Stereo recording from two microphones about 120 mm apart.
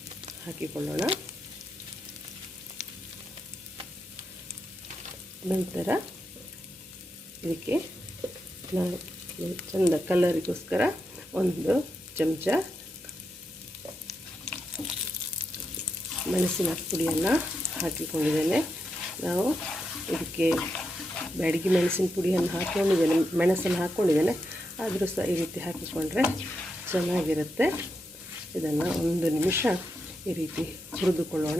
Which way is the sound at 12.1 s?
15° right (ahead or behind).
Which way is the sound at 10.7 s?
5° right (ahead or behind).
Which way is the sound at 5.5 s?
15° right (ahead or behind).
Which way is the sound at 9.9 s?
15° right (ahead or behind).